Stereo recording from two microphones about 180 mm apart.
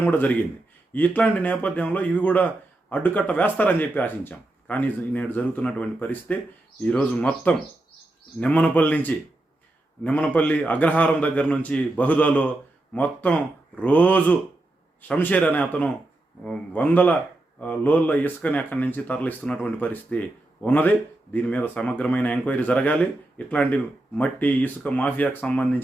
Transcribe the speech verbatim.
కూడా జరిగింది. ఇట్లాంటి నేపథ్యంలో ఇవి కూడా అడ్డుకట్ట వేస్తారని చెప్పి ఆశించాం. కానీ నేడు జరుగుతున్నటువంటి పరిస్థితి ఈరోజు మొత్తం నిమ్మనపల్లి నుంచి నిమ్మనపల్లి అగ్రహారం దగ్గర నుంచి బహుదాలో మొత్తం రోజు శంషేర్ అనే అతను వందల లోళ్ళ ఇసుకని అక్కడి నుంచి తరలిస్తున్నటువంటి పరిస్థితి ఉన్నది. దీని మీద సమగ్రమైన ఎంక్వైరీ జరగాలి. ఇట్లాంటి మట్టి ఇసుక మాఫియాకు సంబంధించి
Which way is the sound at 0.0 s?
10° left (ahead or behind).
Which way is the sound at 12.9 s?
10° left (ahead or behind).